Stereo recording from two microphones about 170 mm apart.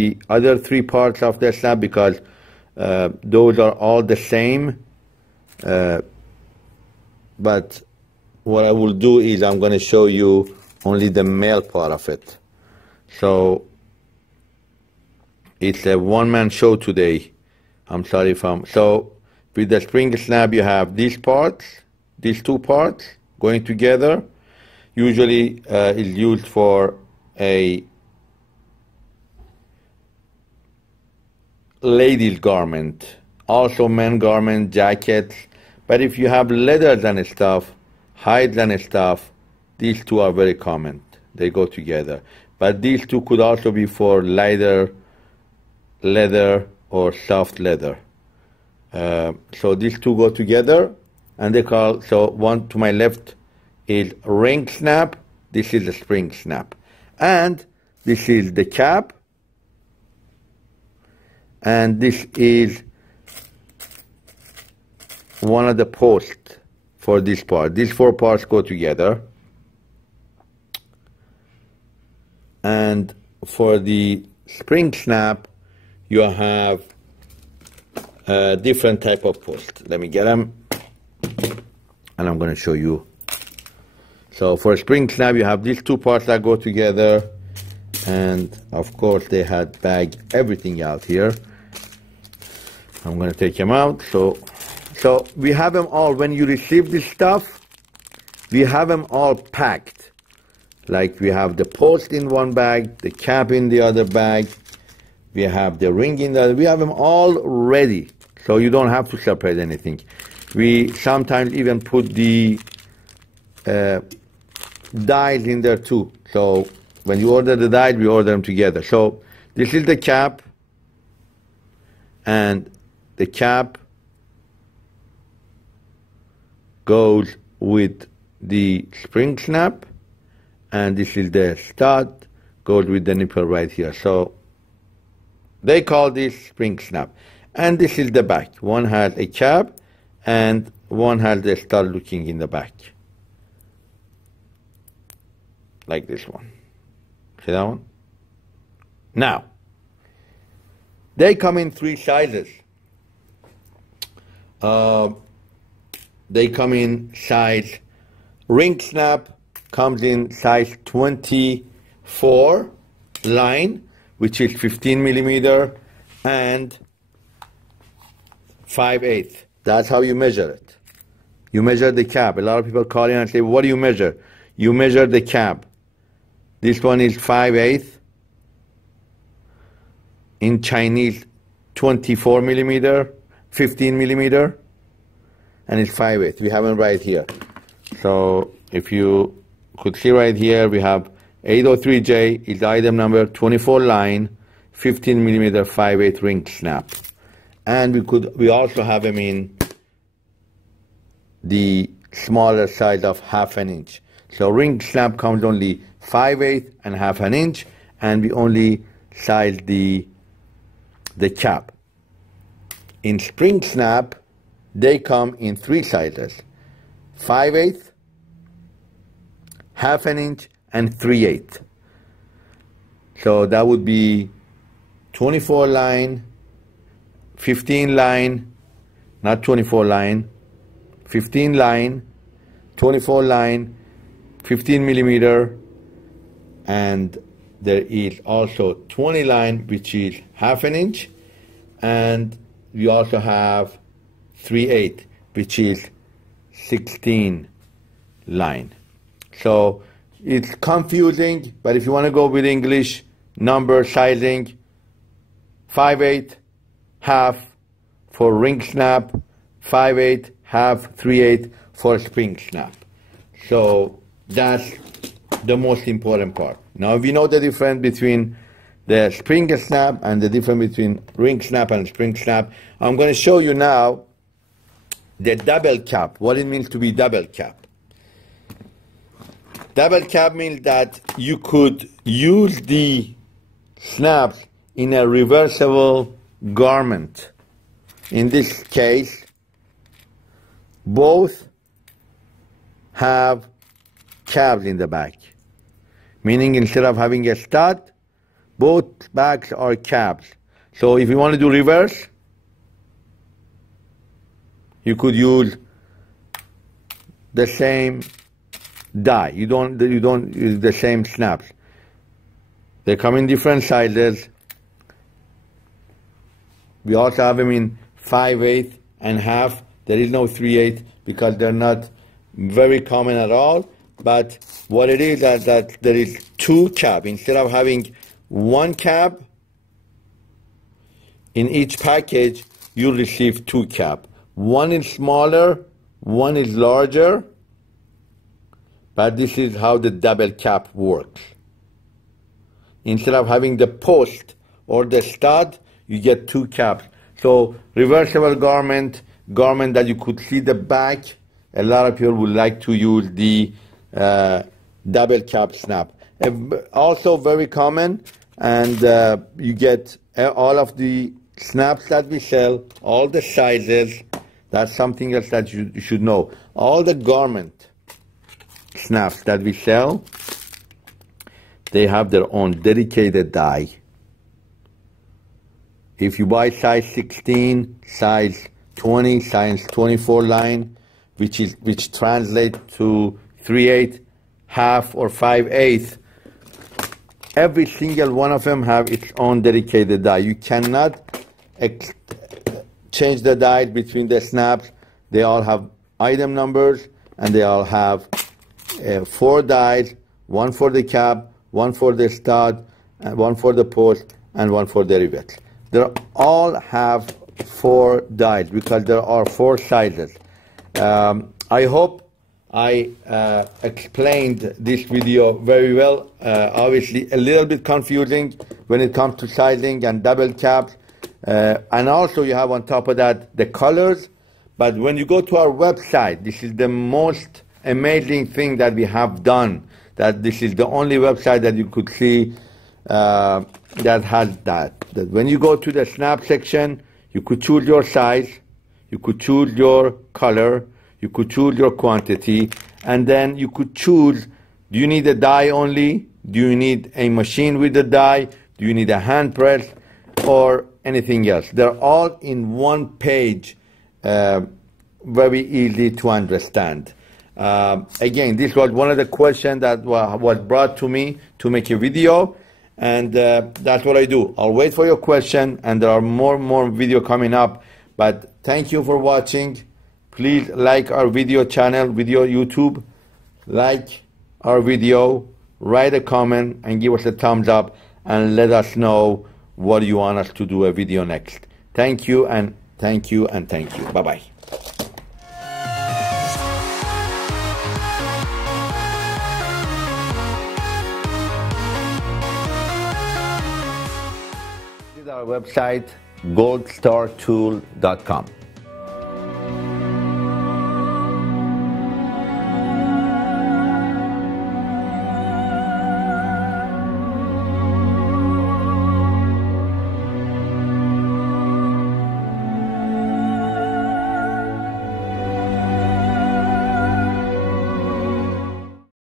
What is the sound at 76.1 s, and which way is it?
Speech, 45° right (ahead or behind).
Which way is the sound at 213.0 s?
45° right (ahead or behind).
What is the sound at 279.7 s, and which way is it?
Speech, 50° left (ahead or behind).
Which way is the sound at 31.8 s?
Centre (ahead or behind).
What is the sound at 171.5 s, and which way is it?
A man's voice, 20° right (ahead or behind).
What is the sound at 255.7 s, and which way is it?
Speech, 5° right (ahead or behind).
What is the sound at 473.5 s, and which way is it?
Speech, 30° right (ahead or behind).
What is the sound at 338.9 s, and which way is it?
A man's voice, 30° left (ahead or behind).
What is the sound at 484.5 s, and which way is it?
Crumpling, 25° right (ahead or behind).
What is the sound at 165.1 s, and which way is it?
Speech, 25° right (ahead or behind).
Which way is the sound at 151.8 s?
40° right (ahead or behind).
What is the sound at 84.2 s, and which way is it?
Speech, 25° right (ahead or behind).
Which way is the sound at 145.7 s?
5° left (ahead or behind).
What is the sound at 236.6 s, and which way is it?
Speech, 35° right (ahead or behind).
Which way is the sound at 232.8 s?
25° right (ahead or behind).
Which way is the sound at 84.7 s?
5° right (ahead or behind).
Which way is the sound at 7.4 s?
30° right (ahead or behind).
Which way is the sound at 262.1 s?
35° right (ahead or behind).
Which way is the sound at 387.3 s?
10° right (ahead or behind).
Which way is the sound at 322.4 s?
50° left (ahead or behind).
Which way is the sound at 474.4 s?
10° right (ahead or behind).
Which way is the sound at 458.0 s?
25° right (ahead or behind).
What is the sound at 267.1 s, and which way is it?
Speech, 25° right (ahead or behind).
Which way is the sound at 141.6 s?
Centre (ahead or behind).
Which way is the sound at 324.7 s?
50° left (ahead or behind).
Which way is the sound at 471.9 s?
5° right (ahead or behind).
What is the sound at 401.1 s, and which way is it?
A man's voice, 25° right (ahead or behind).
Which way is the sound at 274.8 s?
50° right (ahead or behind).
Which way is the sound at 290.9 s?
20° right (ahead or behind).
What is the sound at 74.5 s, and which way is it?
Speech, 15° left (ahead or behind).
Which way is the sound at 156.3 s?
65° right (ahead or behind).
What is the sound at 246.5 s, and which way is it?
Speech, 20° left (ahead or behind).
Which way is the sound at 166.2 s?
40° left (ahead or behind).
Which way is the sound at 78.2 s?
45° right (ahead or behind).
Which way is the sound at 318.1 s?
25° left (ahead or behind).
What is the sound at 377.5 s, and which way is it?
Speech, 15° right (ahead or behind).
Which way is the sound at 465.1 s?
5° right (ahead or behind).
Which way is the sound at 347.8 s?
5° right (ahead or behind).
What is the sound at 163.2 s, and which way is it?
Speech, 50° right (ahead or behind).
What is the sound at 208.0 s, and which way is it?
Speech, 15° right (ahead or behind).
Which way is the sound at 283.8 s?
25° left (ahead or behind).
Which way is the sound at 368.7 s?
15° right (ahead or behind).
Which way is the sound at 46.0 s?
5° left (ahead or behind).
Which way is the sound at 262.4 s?
60° right (ahead or behind).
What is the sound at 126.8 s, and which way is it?
Speech, 5° left (ahead or behind).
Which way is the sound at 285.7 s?
5° left (ahead or behind).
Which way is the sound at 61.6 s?
15° right (ahead or behind).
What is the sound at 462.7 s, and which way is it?
Speech, 45° right (ahead or behind).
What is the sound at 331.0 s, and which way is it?
Speech, 40° left (ahead or behind).